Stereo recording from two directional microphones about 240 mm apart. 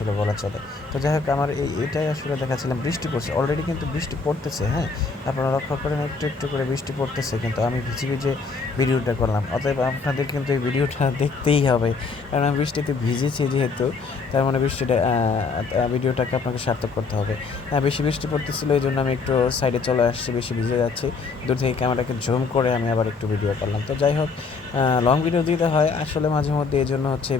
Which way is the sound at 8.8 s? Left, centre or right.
Centre.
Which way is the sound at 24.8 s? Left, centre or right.
Left.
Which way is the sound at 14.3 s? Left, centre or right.
Centre.